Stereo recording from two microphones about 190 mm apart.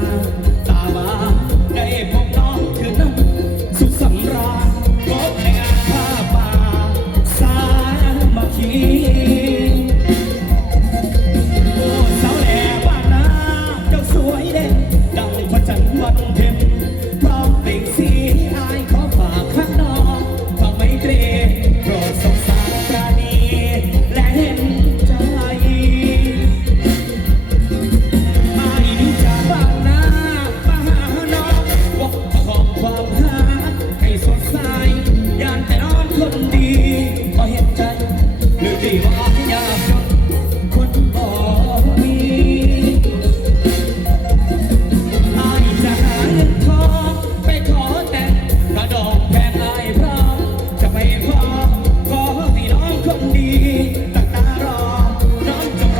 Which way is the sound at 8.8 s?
50° left (ahead or behind).